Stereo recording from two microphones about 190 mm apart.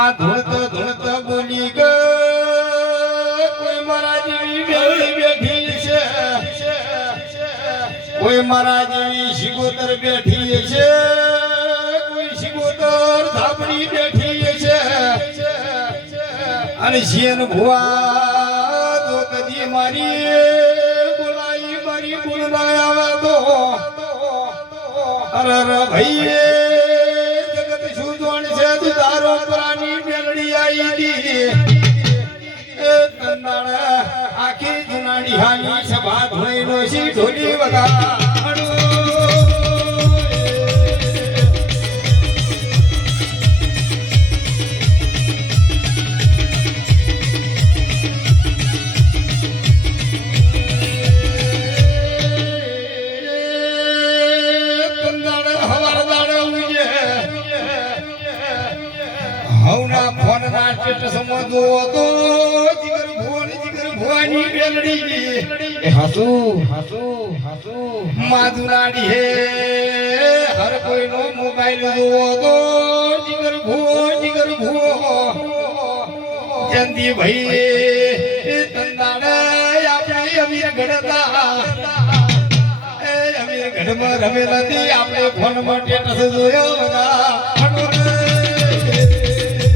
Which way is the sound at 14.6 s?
35° right (ahead or behind).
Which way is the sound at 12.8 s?
30° right (ahead or behind).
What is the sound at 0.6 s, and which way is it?
Music, 35° right (ahead or behind).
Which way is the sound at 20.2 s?
25° right (ahead or behind).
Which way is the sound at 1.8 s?
30° right (ahead or behind).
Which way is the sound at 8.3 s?
25° right (ahead or behind).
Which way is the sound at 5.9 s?
30° right (ahead or behind).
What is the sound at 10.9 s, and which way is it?
Singing, 15° right (ahead or behind).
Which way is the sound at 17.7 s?
25° right (ahead or behind).